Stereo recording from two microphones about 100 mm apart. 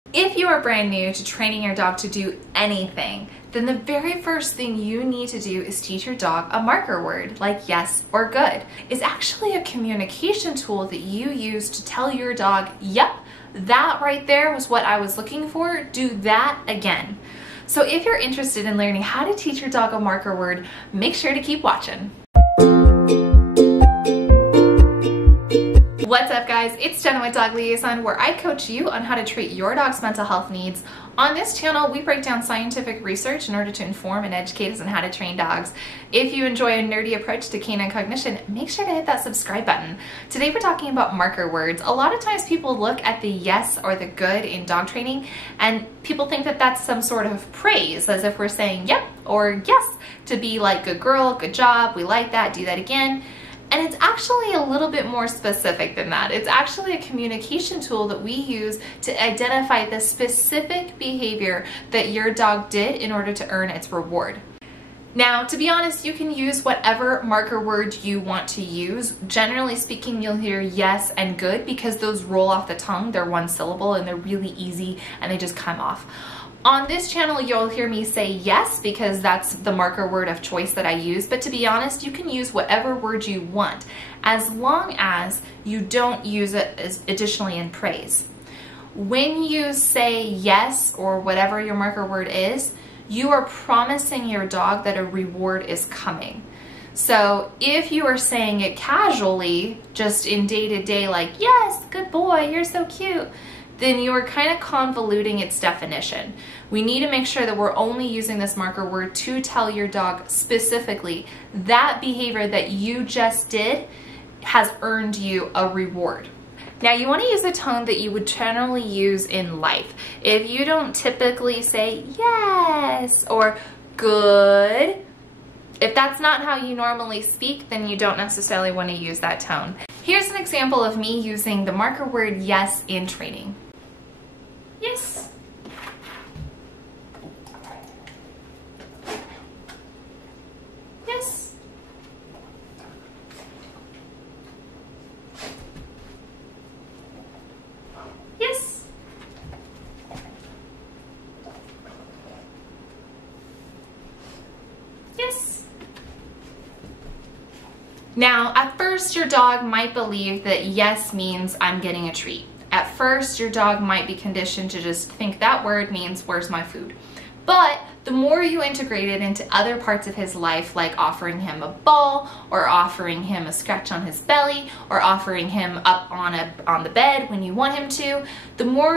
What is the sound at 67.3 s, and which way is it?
A woman's voice, 5° left (ahead or behind).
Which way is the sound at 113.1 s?
10° left (ahead or behind).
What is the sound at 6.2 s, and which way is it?
A woman's voice, 10° left (ahead or behind).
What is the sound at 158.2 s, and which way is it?
A woman's voice, centre (ahead or behind).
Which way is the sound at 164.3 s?
Centre (ahead or behind).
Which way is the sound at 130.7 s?
5° left (ahead or behind).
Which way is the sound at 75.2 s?
10° left (ahead or behind).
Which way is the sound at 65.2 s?
10° left (ahead or behind).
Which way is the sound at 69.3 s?
10° left (ahead or behind).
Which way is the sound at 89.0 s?
15° left (ahead or behind).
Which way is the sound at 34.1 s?
10° left (ahead or behind).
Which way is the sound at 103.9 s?
10° left (ahead or behind).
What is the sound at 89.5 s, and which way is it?
A woman's voice, 10° left (ahead or behind).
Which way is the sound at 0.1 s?
10° left (ahead or behind).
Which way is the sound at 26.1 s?
5° left (ahead or behind).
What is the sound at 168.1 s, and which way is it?
A woman's voice, 5° left (ahead or behind).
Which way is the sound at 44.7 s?
15° left (ahead or behind).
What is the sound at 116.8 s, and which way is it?
A woman's voice, 15° left (ahead or behind).